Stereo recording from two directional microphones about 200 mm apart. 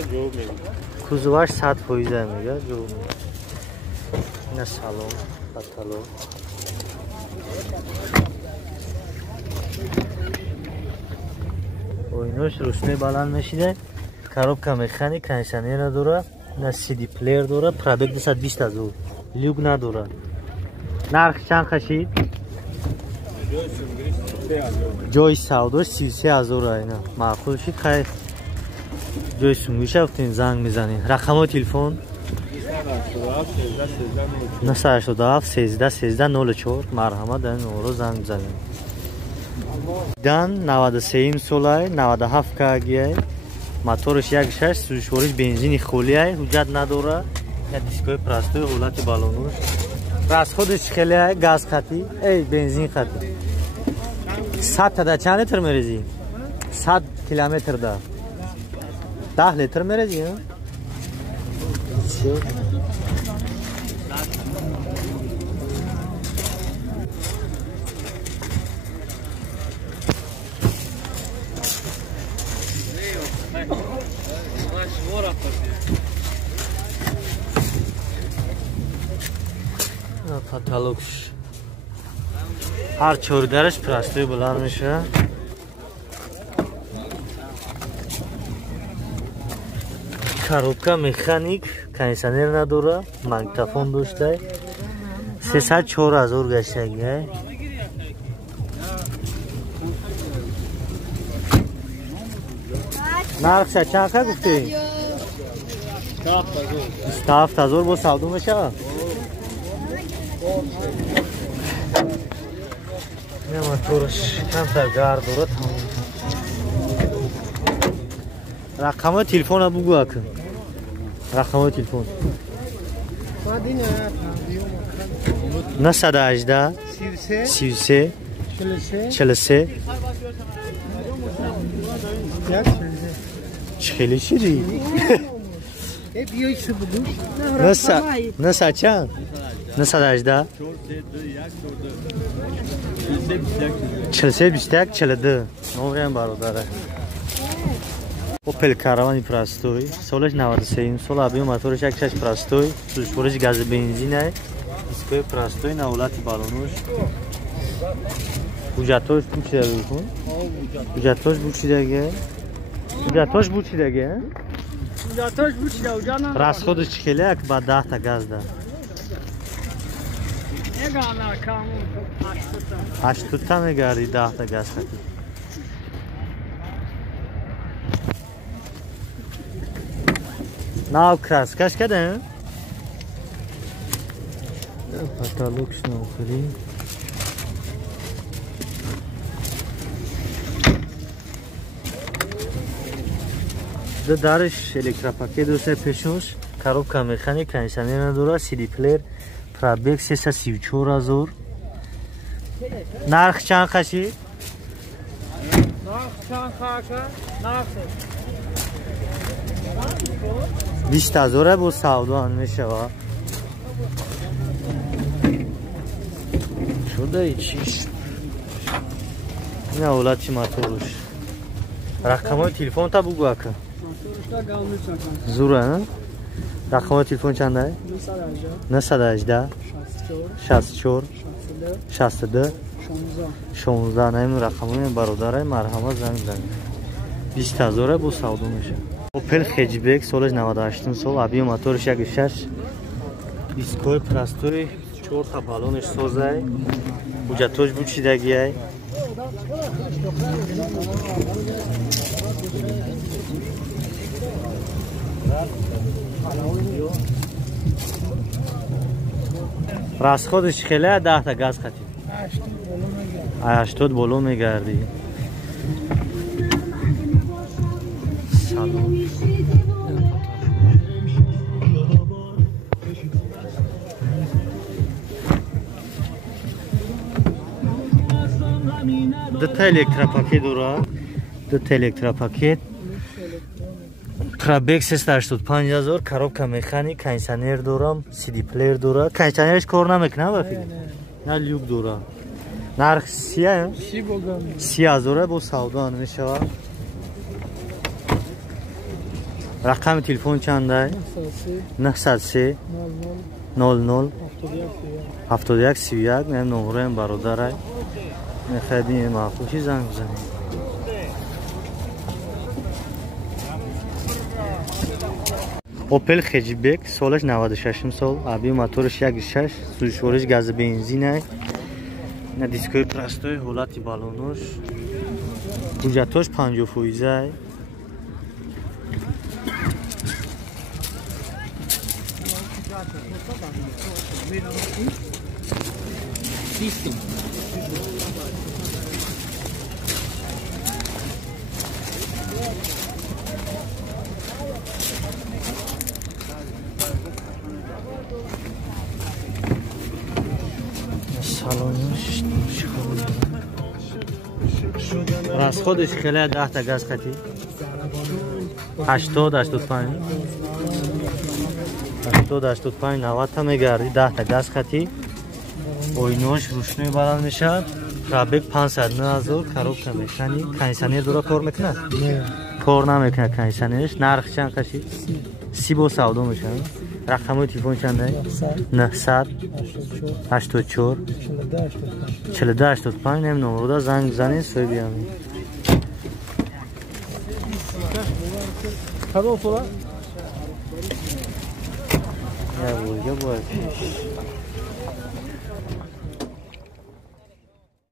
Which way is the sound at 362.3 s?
Centre (ahead or behind).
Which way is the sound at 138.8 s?
45° left (ahead or behind).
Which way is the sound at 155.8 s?
Centre (ahead or behind).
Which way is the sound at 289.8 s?
5° right (ahead or behind).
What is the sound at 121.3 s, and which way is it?
Speech, 20° left (ahead or behind).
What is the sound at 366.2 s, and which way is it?
Speech, 5° left (ahead or behind).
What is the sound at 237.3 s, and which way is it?
A man's voice, 5° left (ahead or behind).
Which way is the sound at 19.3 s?
20° left (ahead or behind).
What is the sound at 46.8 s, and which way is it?
Speech, 5° left (ahead or behind).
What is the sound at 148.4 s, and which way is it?
Speech, 10° left (ahead or behind).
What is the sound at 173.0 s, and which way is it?
Speech, 45° left (ahead or behind).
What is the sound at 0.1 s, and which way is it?
Speech, 40° right (ahead or behind).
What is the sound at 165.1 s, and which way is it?
Speech, 15° right (ahead or behind).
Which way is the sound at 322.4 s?
5° left (ahead or behind).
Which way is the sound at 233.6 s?
20° left (ahead or behind).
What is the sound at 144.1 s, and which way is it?
Speech, 15° left (ahead or behind).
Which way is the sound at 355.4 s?
30° left (ahead or behind).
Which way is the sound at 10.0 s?
10° right (ahead or behind).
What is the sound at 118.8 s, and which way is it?
Speech, 5° left (ahead or behind).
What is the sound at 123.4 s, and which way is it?
Speech, 45° left (ahead or behind).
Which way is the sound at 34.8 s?
10° left (ahead or behind).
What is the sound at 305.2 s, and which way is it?
Speech, 15° left (ahead or behind).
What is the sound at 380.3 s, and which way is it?
Speech, 15° left (ahead or behind).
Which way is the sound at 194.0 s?
10° left (ahead or behind).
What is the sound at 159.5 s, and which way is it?
Speech, 25° left (ahead or behind).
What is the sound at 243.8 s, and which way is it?
Speech, 20° right (ahead or behind).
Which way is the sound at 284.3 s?
Centre (ahead or behind).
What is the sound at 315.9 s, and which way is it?
Speech, 5° left (ahead or behind).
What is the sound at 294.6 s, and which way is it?
Speech, 5° left (ahead or behind).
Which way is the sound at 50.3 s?
10° left (ahead or behind).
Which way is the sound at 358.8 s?
5° right (ahead or behind).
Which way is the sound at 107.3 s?
10° left (ahead or behind).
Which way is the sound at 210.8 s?
20° left (ahead or behind).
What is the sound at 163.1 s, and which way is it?
Speech, 10° left (ahead or behind).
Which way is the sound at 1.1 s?
10° right (ahead or behind).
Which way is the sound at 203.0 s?
5° right (ahead or behind).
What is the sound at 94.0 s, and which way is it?
Speech, 20° right (ahead or behind).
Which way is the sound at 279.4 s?
Centre (ahead or behind).